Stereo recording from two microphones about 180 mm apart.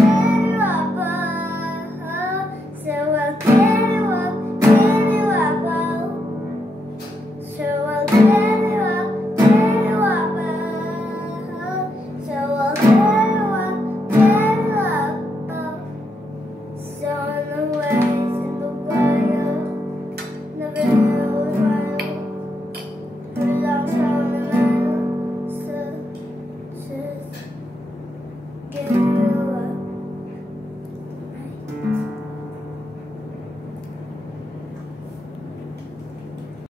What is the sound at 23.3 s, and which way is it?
Music, 10° right (ahead or behind).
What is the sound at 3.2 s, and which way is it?
Music, 15° right (ahead or behind).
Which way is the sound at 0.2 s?
10° right (ahead or behind).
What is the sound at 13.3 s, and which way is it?
Music, 10° right (ahead or behind).